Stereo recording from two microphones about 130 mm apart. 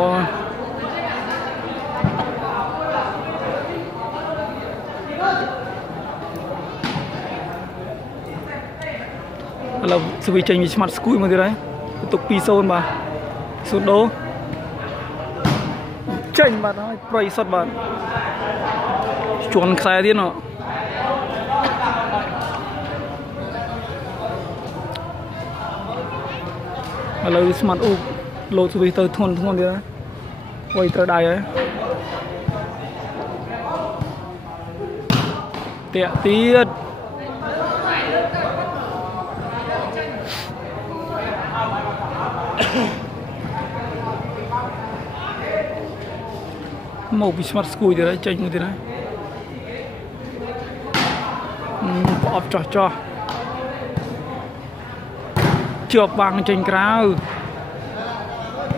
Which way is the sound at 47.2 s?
Centre (ahead or behind).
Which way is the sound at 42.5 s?
55° right (ahead or behind).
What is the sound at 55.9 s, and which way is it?
Speech, centre (ahead or behind).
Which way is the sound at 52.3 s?
Centre (ahead or behind).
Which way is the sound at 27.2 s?
5° right (ahead or behind).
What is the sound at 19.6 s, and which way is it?
Speech, 5° left (ahead or behind).